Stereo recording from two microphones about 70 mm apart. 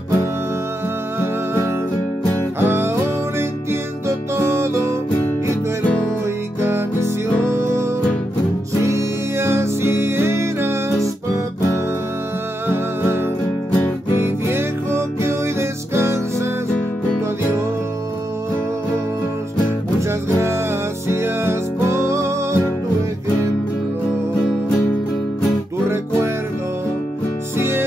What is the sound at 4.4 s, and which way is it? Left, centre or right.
Music, right.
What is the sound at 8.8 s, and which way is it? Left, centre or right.
Music, right.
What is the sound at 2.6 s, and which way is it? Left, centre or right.
Music, right.